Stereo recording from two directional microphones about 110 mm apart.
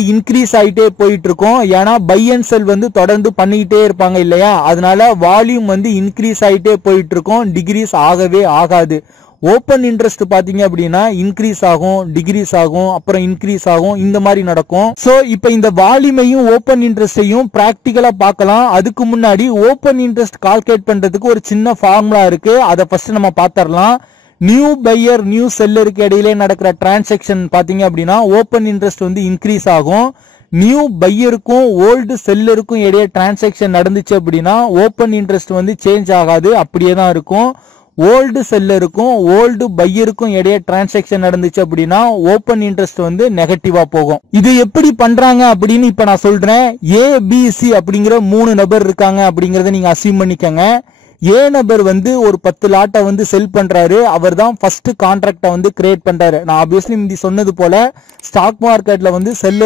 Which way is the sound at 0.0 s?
35° left (ahead or behind).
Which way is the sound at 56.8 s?
30° left (ahead or behind).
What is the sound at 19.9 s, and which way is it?
A man's voice, 40° left (ahead or behind).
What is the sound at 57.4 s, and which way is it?
Speech, 40° left (ahead or behind).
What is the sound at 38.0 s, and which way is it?
A man's voice, 30° left (ahead or behind).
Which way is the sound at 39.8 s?
35° left (ahead or behind).